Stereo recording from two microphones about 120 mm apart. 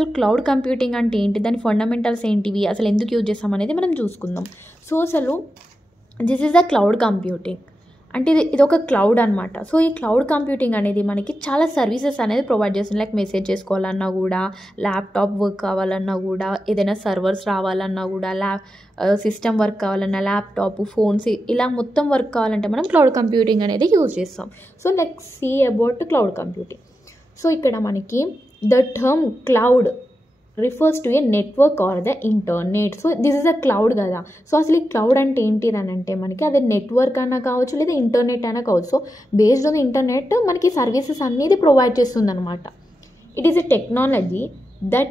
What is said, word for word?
Cloud computing అంటే ఏంటి, దాని ఫండమెంటల్స్ ఏంటివి, అసలు ఎందుకు యూజ్ చేస్తాం అనేది మనం చూసుకుందాం. సో అసలు this is the cloud computing అంటే ఇది ఇది ఒక క్లౌడ్ అనమాట. సో ఈ క్లౌడ్ కంప్యూటింగ్ అనేది మనకి చాలా సర్వీసెస్ అనేది ప్రొవైడ్ చేస్తుంది. లైక్ మెసేజ్ చేసుకోవాలన్నా కూడా, ల్యాప్టాప్ వర్క్ కావాలన్నా కూడా, ఏదైనా సర్వర్స్ రావాలన్నా కూడా, ల్యాప్ సిస్టమ్ వర్క్ కావాలన్నా, ల్యాప్టాప్, ఫోన్స్ ఇలా మొత్తం వర్క్ కావాలంటే మనం క్లౌడ్ కంప్యూటింగ్ అనేది యూజ్ చేస్తాం. So like see about cloud computing. So ఇక్కడ మనకి the term cloud refers to A network are the internet. So this is a cloud కదా. సో అసలు ఈ క్లౌడ్ అంటే ఏంటి అని అంటే మనకి అది నెట్వర్క్ అయినా కావచ్చు లేదా ఇంటర్నెట్ అయినా కావచ్చు. So based on the internet మనకి సర్వీసెస్ అనేది ప్రొవైడ్ చేస్తుంది అనమాట. It is a technology that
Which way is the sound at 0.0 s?
5° left (ahead or behind).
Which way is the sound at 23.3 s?
40° right (ahead or behind).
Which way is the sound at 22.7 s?
10° right (ahead or behind).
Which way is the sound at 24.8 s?
25° left (ahead or behind).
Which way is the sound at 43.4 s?
20° left (ahead or behind).